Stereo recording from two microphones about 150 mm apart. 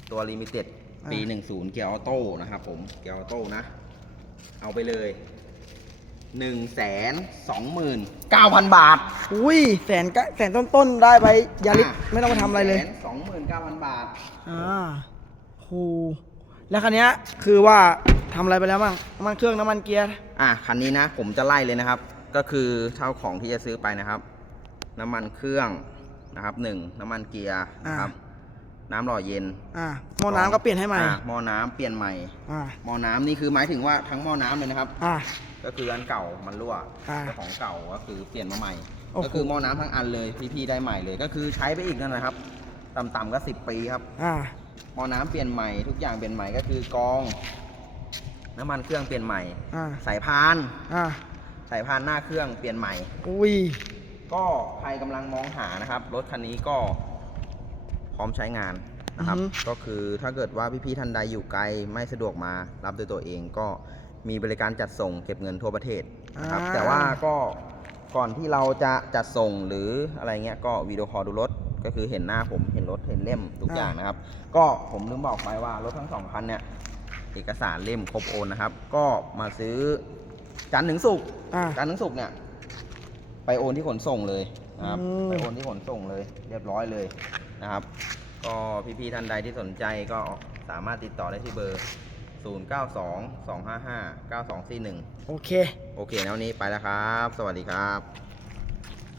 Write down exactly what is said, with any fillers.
ตัวลิมิเต็ดปีหนึ่งศูนย์เกียร์ออโต้นะครับผมเกียร์ออโต้นะเอาไปเลยหนึ่งแสนสองหมื่นเก้าพันบาทอุ้ยแสนแสนต้นๆได้ไปยาริสไม่ต้องมาทำอะไรเลยแสนสองหมื่นเก้าพันบาทอ่าโหแล้วคันนี้คือว่าทำอะไรไปแล้วบ้างน้ำมันเครื่องน้ำมันเกียร์อ่ะคันนี้นะผมจะไล่เลยนะครับก็คือเท่าของที่จะซื้อไปนะครับน้ำมันเครื่องนะครับหนึ่งน้ำมันเกียร์นะครับน้ำหล่อเย็นอ่าหม้อน้ำก็เปลี่ยนให้ใหม่หม้อน้ำเปลี่ยนใหม่อ่าหม้อน้ำนี่คือหมายถึงว่าทั้งหม้อน้ำเลยนะครับอ่าก็คืออันเก่ามันรั่วของเก่าก็คือเปลี่ยนมาใหม่ก็คือหม้อน้ำทั้งอันเลยพี่ๆได้ใหม่เลยก็คือใช้ไปอีกนั่นแหละครับต่ำๆก็สิบปีครับอ่าหม้อน้ำเปลี่ยนใหม่ทุกอย่างเปลี่ยนใหม่ก็คือกองน้ำมันเครื่องเปลี่ยนใหม่สายพานสายพานหน้าเครื่องเปลี่ยนใหม่อุ้ยก็ใครกำลังมองหานะครับรถคันนี้ก็พร้อมใช้งานนะครับก็คือถ้าเกิดว่าพี่ๆท่านใดอยู่ไกลไม่สะดวกมารับด้วยตัวเองก็มีบริการจัดส่งเก็บเงินทั่วประเทศนะครับแต่ว่าก็ก่อนที่เราจะจัดส่งหรืออะไรเงี้ยก็วิดีโอคอลดูรถก็คือเห็นหน้าผมเห็นรถเห็นเล่มทุกอย่างนะครับก็ผมลืมบอกไปว่ารถทั้งสองคันเนี่ยเอกสารเล่มครบโอนนะครับก็มาซื้อจันทร์ถึงศุกร์จันทร์ถึงศุกร์เนี่ยไปโอนที่ขนส่งเลยนะครับไปโอนที่ขนส่งเลยเรียบร้อยเลยนะครับก็พี่ๆท่านใดที่สนใจก็สามารถติดต่อได้ที่เบอร์ศูนย์ เก้า สอง สอง ห้า ห้า เก้า สอง สี่ หนึ่งโอเคโอเคแล้ววันนี้ไปแล้วครับสวัสดีครับ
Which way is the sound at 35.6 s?
20° left (ahead or behind).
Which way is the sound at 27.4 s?
15° left (ahead or behind).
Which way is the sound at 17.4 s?
15° left (ahead or behind).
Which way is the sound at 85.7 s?
25° left (ahead or behind).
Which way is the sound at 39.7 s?
30° left (ahead or behind).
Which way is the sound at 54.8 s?
5° left (ahead or behind).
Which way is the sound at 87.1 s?
15° right (ahead or behind).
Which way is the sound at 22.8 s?
30° left (ahead or behind).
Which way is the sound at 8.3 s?
40° left (ahead or behind).